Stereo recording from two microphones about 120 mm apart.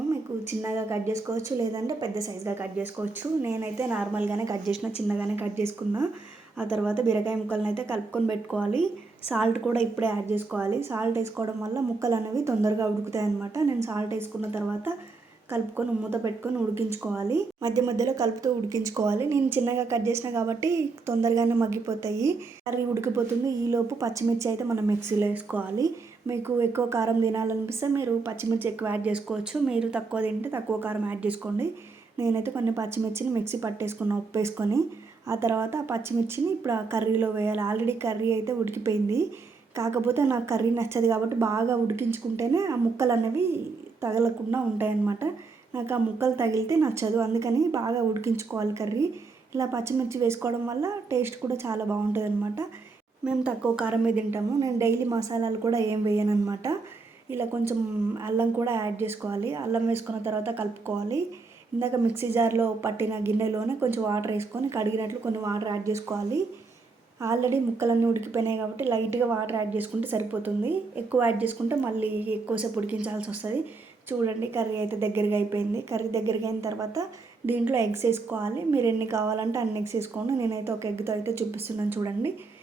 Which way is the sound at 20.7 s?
25° right (ahead or behind).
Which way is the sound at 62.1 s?
20° right (ahead or behind).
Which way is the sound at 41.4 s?
25° right (ahead or behind).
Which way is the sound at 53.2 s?
10° right (ahead or behind).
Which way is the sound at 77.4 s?
15° right (ahead or behind).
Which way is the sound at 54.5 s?
30° right (ahead or behind).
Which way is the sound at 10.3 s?
20° right (ahead or behind).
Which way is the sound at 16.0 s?
20° right (ahead or behind).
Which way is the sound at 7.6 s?
15° right (ahead or behind).